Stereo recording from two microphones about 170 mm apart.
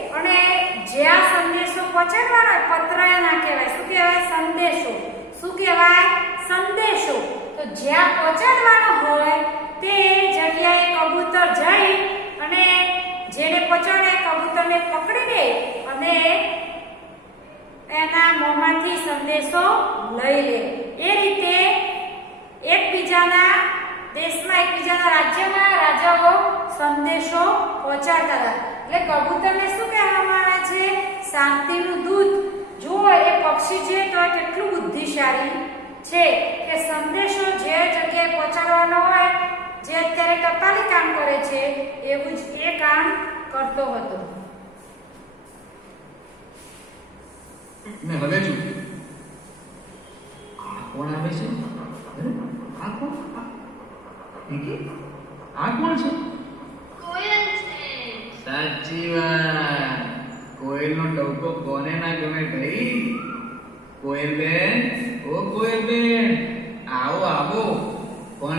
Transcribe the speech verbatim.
અને જે આ સંદેશો પહોંચાડવાનો પત્રના કહેવાય. શું કહેવાય? સંદેશો. શું કહેવાય? સંદેશો. તો જ્યાં પહોંચાડવાનો હોય તે જગ્યાએ કબૂતર જઈ અને જેને પહોંચાડે કબૂતરને પકડી લે અને એના મોંમાંથી સંદેશો લઈ લે. એ રીતે એકબીજાના દેશમાં એકબીજાના રાજ્યમાં રાજાઓ સંદેશો પહોંચાડતા હતા. એટલે કબૂતરને શું કહેવામાં આવે છે? શાંતિનું દૂત. જુઓ એ પક્ષી છે તો કેટલું બુદ્ધિશાળી છે કે સંદેશો જે જગ્યાએ પહોંચાડવાનો હોય, જે અત્યારે ટપાલી કામ કરે છે એવું જ એ કામ કરતો હતો. મેં હવે જો આ કોણ આવે છે? આ કોણ? આ કોણ છે? કોયલ છે. સાચી વાત. કોયલનો ટવકો કોને ના ગમે ભાઈ? કોયલ બેન, ઓ કોયલ બેન, આવો આવો.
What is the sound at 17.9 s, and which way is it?
A woman's voice, 15° left (ahead or behind).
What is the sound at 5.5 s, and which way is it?
A woman's voice, 15° left (ahead or behind).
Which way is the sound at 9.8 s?
15° left (ahead or behind).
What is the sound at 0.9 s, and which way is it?
A woman's voice, 15° left (ahead or behind).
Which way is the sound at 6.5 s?
15° left (ahead or behind).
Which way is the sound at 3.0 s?
15° left (ahead or behind).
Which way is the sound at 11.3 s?
15° left (ahead or behind).